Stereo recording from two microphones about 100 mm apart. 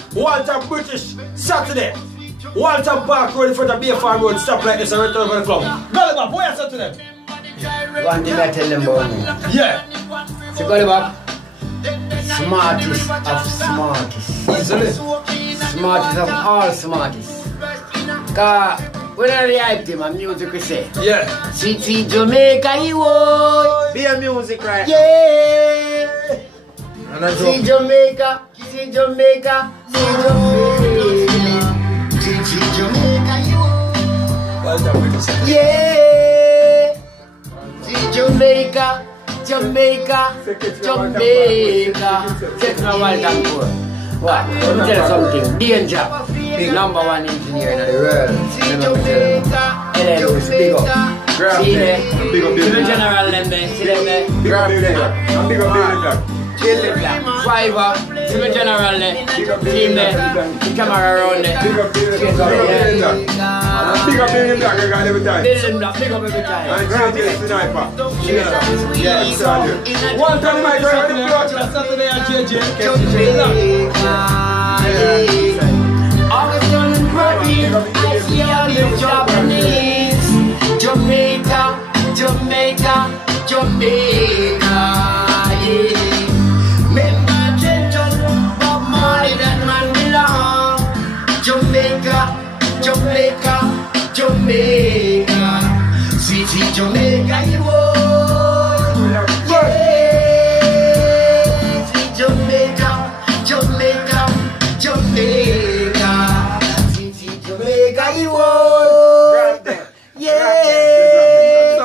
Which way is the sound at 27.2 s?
10° left (ahead or behind).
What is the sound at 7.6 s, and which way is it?
Speech, 10° left (ahead or behind).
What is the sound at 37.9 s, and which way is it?
Music, 10° left (ahead or behind).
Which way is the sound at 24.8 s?
5° right (ahead or behind).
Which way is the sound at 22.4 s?
5° left (ahead or behind).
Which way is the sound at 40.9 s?
10° left (ahead or behind).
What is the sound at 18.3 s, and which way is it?
Speech, 15° left (ahead or behind).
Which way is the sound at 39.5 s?
25° left (ahead or behind).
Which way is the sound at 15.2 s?
5° left (ahead or behind).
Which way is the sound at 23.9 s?
20° right (ahead or behind).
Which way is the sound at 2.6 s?
20° left (ahead or behind).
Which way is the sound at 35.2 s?
25° left (ahead or behind).